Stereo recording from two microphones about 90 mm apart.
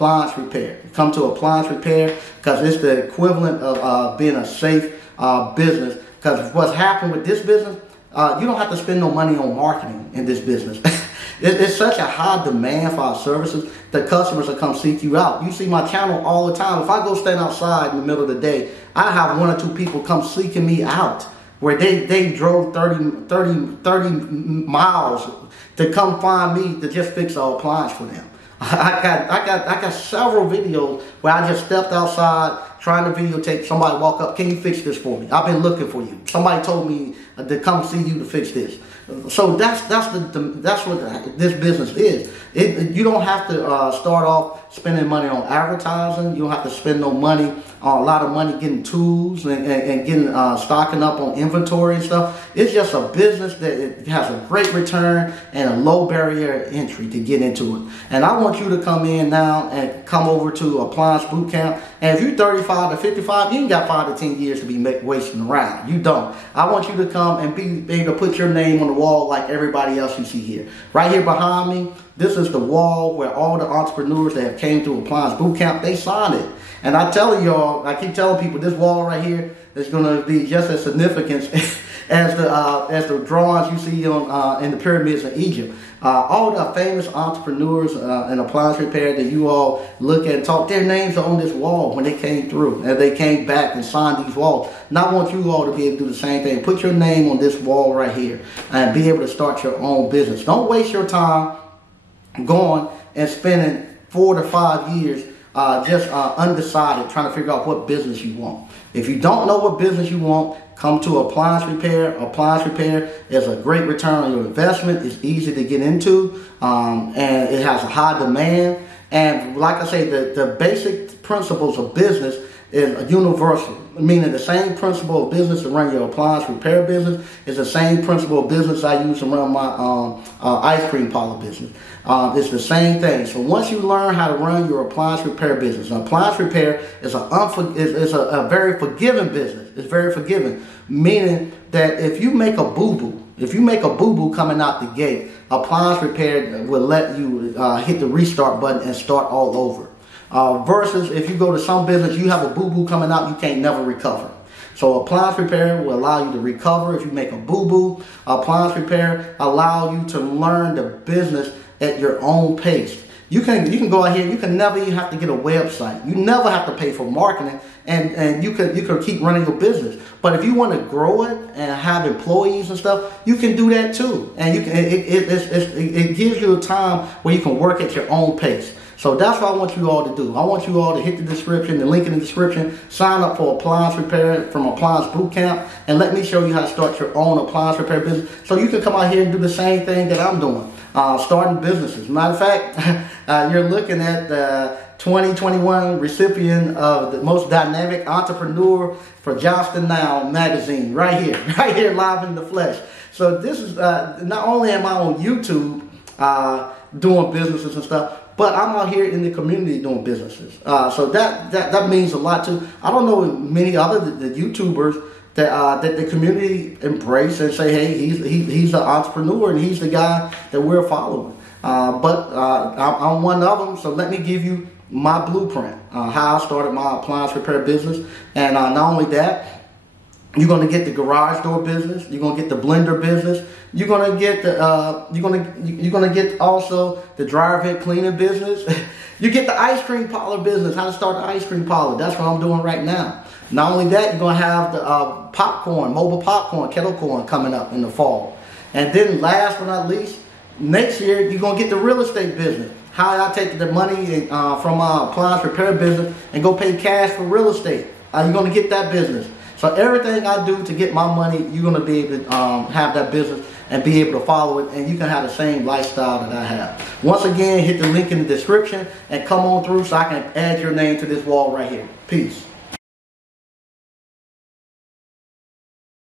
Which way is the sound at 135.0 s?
5° left (ahead or behind).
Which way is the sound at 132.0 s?
10° left (ahead or behind).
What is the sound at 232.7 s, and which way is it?
Speech, 5° left (ahead or behind).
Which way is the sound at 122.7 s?
5° left (ahead or behind).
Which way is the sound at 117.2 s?
5° left (ahead or behind).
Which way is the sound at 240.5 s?
5° left (ahead or behind).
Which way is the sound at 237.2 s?
10° left (ahead or behind).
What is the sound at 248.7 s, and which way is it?
Speech, 5° left (ahead or behind).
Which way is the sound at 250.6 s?
20° left (ahead or behind).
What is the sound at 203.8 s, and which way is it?
Speech, 10° left (ahead or behind).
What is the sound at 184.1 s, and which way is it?
Speech, 15° left (ahead or behind).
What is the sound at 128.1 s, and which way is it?
Speech, 5° left (ahead or behind).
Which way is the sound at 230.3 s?
5° left (ahead or behind).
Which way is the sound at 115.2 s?
5° left (ahead or behind).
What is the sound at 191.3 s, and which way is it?
Speech, 10° left (ahead or behind).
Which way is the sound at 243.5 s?
5° left (ahead or behind).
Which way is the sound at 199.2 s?
5° left (ahead or behind).